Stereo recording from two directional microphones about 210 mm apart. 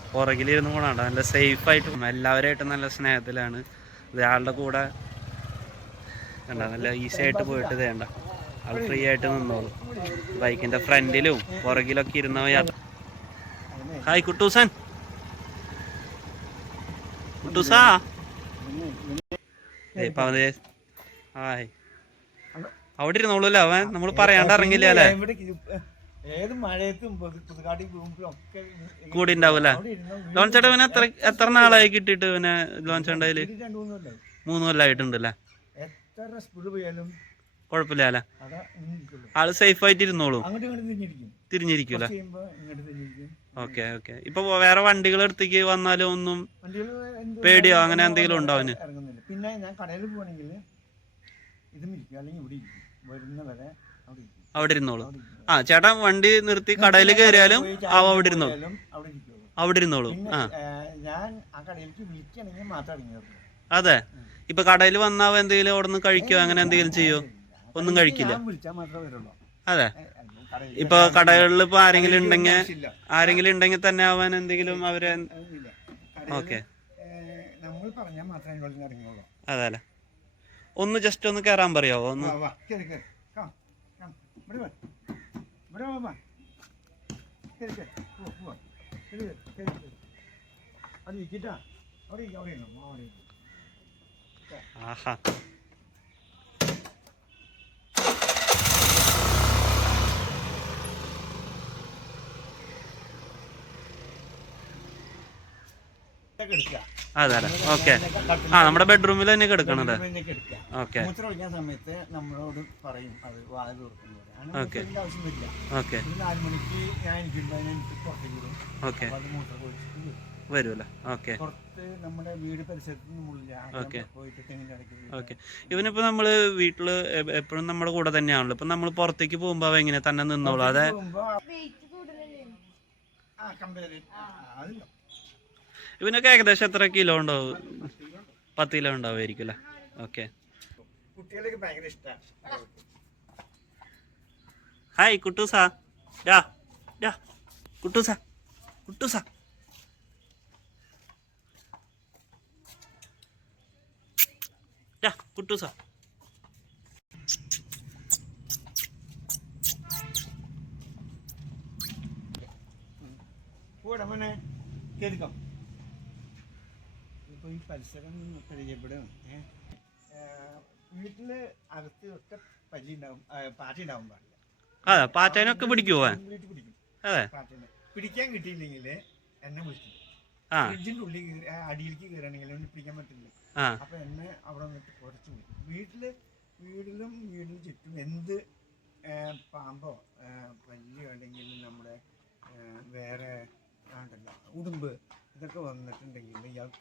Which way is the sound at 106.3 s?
25° left (ahead or behind).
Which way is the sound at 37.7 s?
10° left (ahead or behind).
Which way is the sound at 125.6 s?
15° left (ahead or behind).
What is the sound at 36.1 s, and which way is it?
Speech, 25° left (ahead or behind).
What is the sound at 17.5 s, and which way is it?
Speech, 5° left (ahead or behind).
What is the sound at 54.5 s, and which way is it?
Speech, 15° left (ahead or behind).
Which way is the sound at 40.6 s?
30° left (ahead or behind).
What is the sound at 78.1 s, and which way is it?
Speech, 45° left (ahead or behind).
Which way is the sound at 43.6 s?
10° left (ahead or behind).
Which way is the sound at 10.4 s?
5° left (ahead or behind).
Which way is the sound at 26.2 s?
25° left (ahead or behind).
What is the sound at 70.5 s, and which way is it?
A man's voice, 40° left (ahead or behind).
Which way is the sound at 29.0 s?
5° left (ahead or behind).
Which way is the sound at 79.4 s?
10° left (ahead or behind).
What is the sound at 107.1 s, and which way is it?
Speech, 10° left (ahead or behind).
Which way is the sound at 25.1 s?
40° left (ahead or behind).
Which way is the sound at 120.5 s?
15° left (ahead or behind).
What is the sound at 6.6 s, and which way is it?
Speech, 5° left (ahead or behind).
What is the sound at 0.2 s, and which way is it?
Speech, 5° left (ahead or behind).